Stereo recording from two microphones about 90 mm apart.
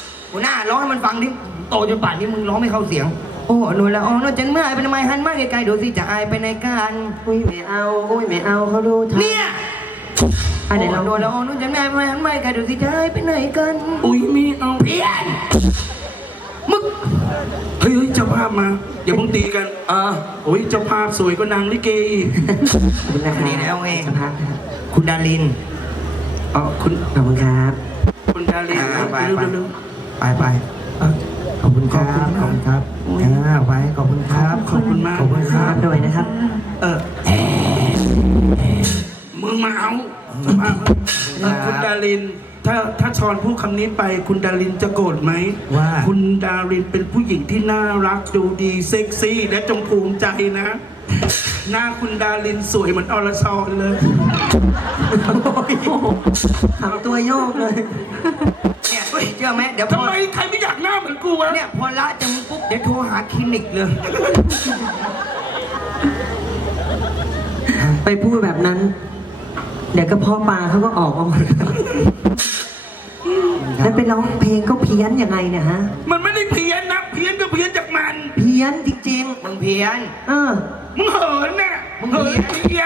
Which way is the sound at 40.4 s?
20° right (ahead or behind).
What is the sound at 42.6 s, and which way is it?
Speech, 25° right (ahead or behind).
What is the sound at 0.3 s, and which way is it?
Speech, 20° right (ahead or behind).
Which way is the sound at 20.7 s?
20° right (ahead or behind).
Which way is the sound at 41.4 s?
20° right (ahead or behind).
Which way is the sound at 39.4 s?
20° right (ahead or behind).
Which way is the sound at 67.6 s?
20° right (ahead or behind).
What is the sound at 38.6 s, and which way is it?
Music, 20° right (ahead or behind).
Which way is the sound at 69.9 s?
20° right (ahead or behind).